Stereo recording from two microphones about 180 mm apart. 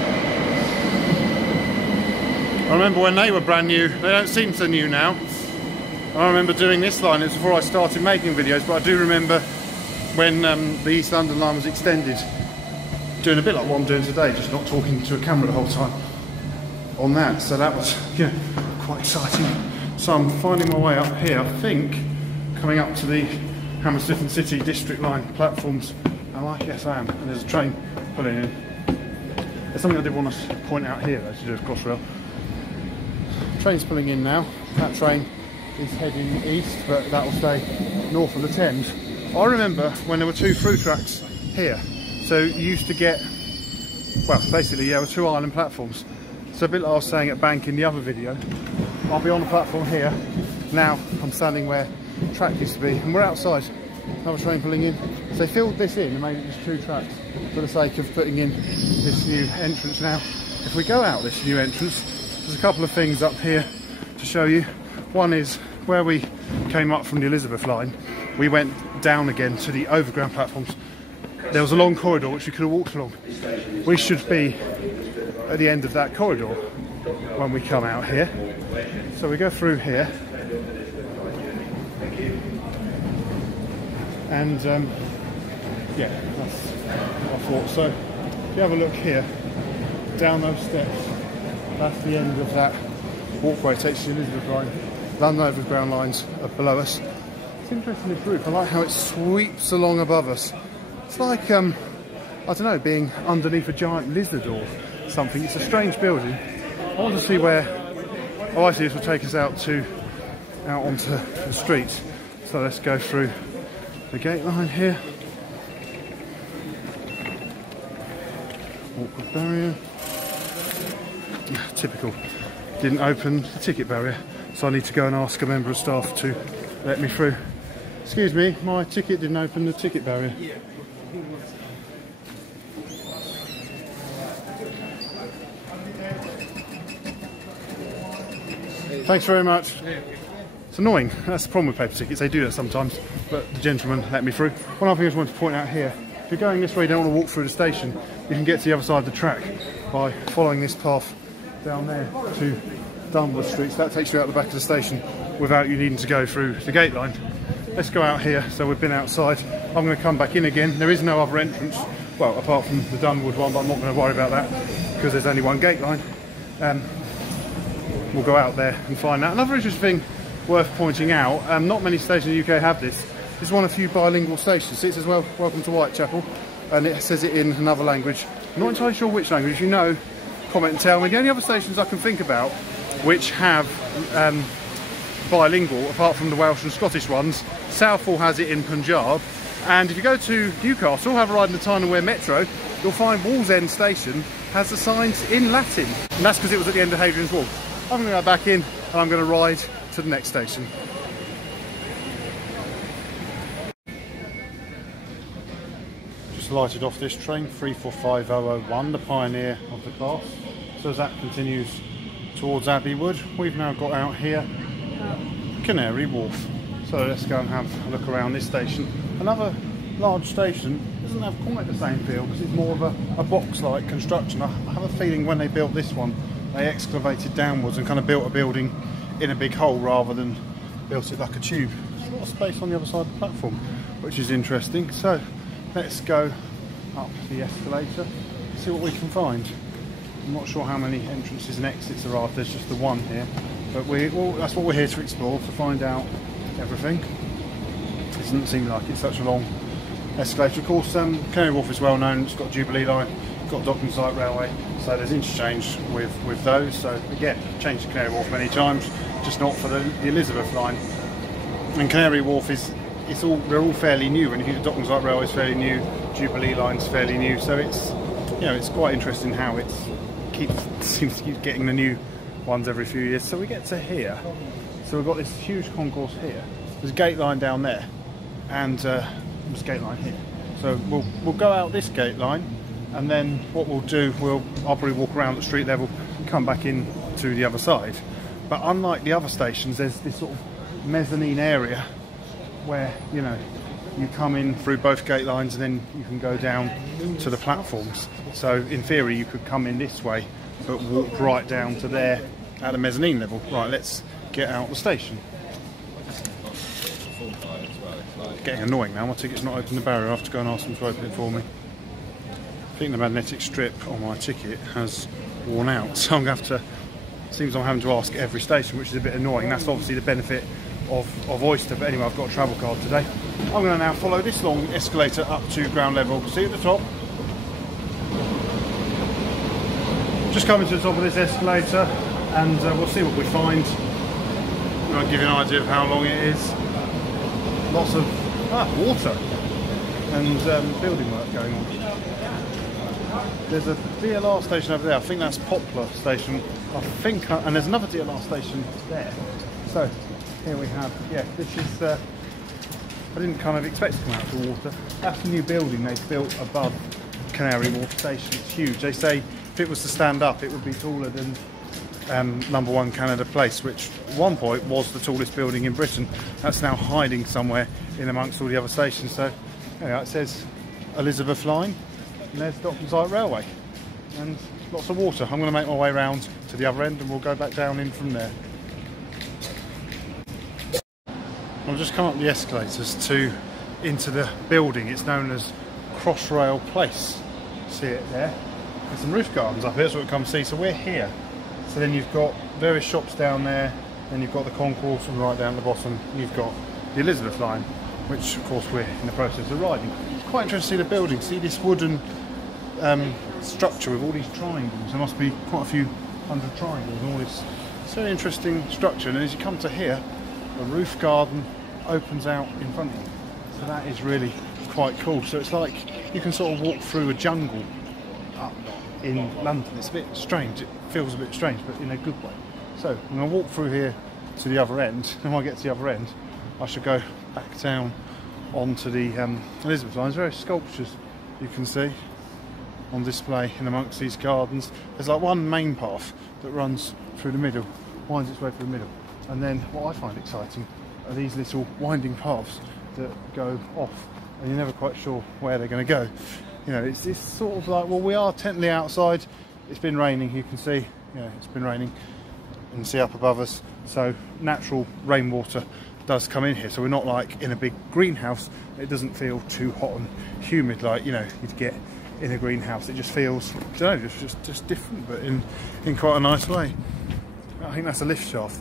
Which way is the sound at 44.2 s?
15° left (ahead or behind).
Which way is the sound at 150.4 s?
20° left (ahead or behind).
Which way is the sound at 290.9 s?
Centre (ahead or behind).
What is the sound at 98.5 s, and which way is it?
Speech, 20° left (ahead or behind).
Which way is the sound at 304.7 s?
Centre (ahead or behind).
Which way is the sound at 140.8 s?
5° left (ahead or behind).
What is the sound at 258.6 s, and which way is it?
Speech, centre (ahead or behind).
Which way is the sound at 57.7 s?
30° left (ahead or behind).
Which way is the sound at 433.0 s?
Centre (ahead or behind).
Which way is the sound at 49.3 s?
15° left (ahead or behind).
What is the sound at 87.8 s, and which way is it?
A man's voice, 40° left (ahead or behind).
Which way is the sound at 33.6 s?
25° left (ahead or behind).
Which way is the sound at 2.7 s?
5° right (ahead or behind).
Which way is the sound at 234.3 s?
5° left (ahead or behind).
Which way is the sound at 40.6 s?
15° left (ahead or behind).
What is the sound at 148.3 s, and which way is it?
Speech, centre (ahead or behind).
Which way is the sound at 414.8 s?
10° right (ahead or behind).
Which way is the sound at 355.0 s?
5° left (ahead or behind).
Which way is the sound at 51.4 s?
20° left (ahead or behind).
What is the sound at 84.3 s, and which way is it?
Speech, 45° left (ahead or behind).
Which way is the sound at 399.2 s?
5° left (ahead or behind).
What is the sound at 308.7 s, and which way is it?
Speech, 5° right (ahead or behind).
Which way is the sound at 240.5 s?
5° right (ahead or behind).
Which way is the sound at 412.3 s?
10° right (ahead or behind).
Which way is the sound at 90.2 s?
45° left (ahead or behind).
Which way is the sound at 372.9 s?
Centre (ahead or behind).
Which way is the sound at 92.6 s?
35° left (ahead or behind).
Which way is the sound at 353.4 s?
5° left (ahead or behind).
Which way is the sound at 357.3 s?
5° left (ahead or behind).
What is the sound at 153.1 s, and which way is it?
Speech, 15° left (ahead or behind).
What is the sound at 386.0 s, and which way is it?
Speech, 5° right (ahead or behind).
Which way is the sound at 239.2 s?
15° right (ahead or behind).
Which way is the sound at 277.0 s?
5° right (ahead or behind).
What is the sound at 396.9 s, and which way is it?
Speech, 5° left (ahead or behind).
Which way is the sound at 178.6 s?
10° left (ahead or behind).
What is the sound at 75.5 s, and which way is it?
Speech, 15° left (ahead or behind).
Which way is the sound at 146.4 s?
5° left (ahead or behind).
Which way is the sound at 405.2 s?
10° right (ahead or behind).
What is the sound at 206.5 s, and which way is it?
Speech, 10° right (ahead or behind).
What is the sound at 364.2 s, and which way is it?
Speech, 10° left (ahead or behind).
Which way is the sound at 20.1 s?
10° left (ahead or behind).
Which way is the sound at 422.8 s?
10° right (ahead or behind).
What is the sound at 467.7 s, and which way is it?
Speech, 15° left (ahead or behind).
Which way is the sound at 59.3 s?
15° left (ahead or behind).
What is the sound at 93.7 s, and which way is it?
Speech, 25° left (ahead or behind).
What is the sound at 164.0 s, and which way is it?
Speech, 15° left (ahead or behind).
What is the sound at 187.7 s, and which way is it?
Speech, 5° left (ahead or behind).